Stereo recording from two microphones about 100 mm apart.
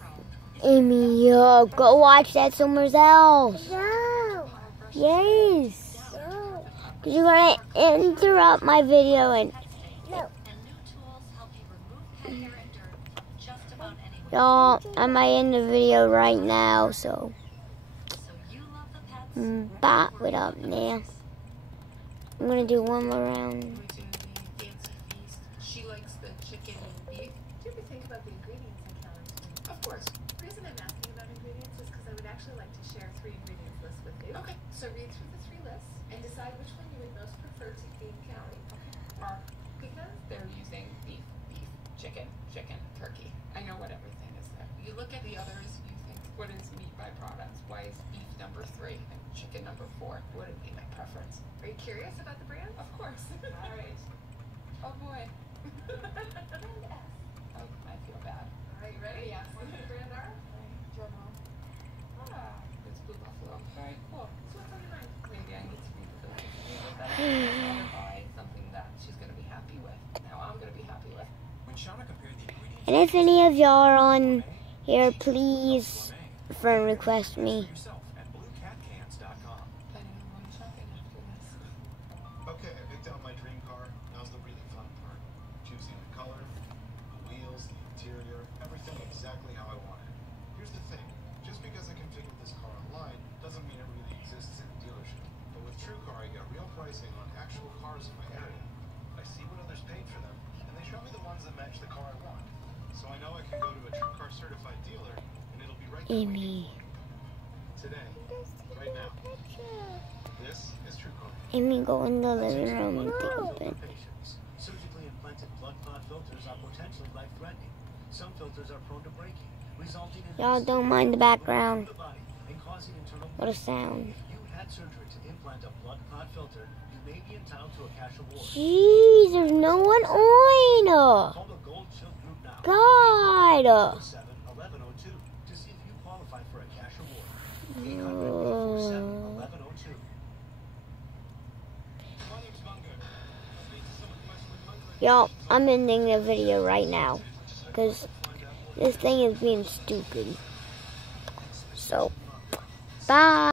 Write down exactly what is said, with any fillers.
Amy, yo, go watch that somewhere else. No. Yes. No. Because you're going to interrupt my video and... No. Y'all, I might end the video right now, so... Bop it up now. I'm going to do one more round. She likes the chicken and beef. Do you ever think about the ingredients in calories? Of course. The reason I'm asking about ingredients is because I would actually like to share three ingredients lists with you. Okay. So read through the three lists and decide which one you would most prefer to gain calories. Okay. Are because they're using beef, beef, chicken, chicken, turkey. I know what everything is there. You look at the others, you think, what is meat byproducts? Why is beef number three and chicken number four? Would it be my preference? Are you curious about the brand? Of course. All right. Oh boy. Oh, I feel bad. All right, you ready? Yes. What the brand are? Drum roll. Ah, it's Blue Buffalo. Very cool. So what's on your mind? Maybe I need to read the list. Buy something that she's going to be happy with. Now I'm going to be happy with. When Shauna compared the ingredients. And if any of y'all are on here, please friend request me. Okay, I picked out my dream car. Now's the really fun part. Choosing the color, the wheels, the interior, everything exactly how I want it. Here's the thing. Just because I configured this car online doesn't mean it really exists in a dealership. But with TrueCar, I get real pricing on actual cars in my area. I see what others paid for them, and they show me the ones that match the car I want. So I know I can go to a TrueCar certified dealer, and it'll be right there. Amy. Today, right now. This is TrueCar. Amy, go in the living room and take a bit. Surgically implanted blood clot filters are potentially life-threatening. Some filters are prone to breaking, resulting in y'all don't mind the background or the sound. If you had surgery to implant a blood clot filter, you may be entitled to a cash award. Jeez, there's no one on. Call the Gold Shield Group now. God. seven eleven oh two to see if you qualify for a cash award. eight hundred, eight four seven, eleven oh two. Y'all, I'm ending the video right now because this thing is being stupid. So, bye.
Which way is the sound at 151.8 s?
15° left (ahead or behind).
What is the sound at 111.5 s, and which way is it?
A woman's voice, 90° right.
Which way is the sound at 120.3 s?
90° right.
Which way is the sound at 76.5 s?
35° right (ahead or behind).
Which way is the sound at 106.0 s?
90° right.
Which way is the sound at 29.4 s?
60° right (ahead or behind).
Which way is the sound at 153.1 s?
10° left (ahead or behind).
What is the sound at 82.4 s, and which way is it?
Music, 15° left (ahead or behind).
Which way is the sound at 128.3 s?
70° right (ahead or behind).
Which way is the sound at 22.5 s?
55° right (ahead or behind).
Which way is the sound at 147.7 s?
75° right (ahead or behind).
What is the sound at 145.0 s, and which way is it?
A woman's voice, 90° right.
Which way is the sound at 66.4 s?
70° right (ahead or behind).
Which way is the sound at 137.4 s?
60° right (ahead or behind).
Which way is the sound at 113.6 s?
90° right.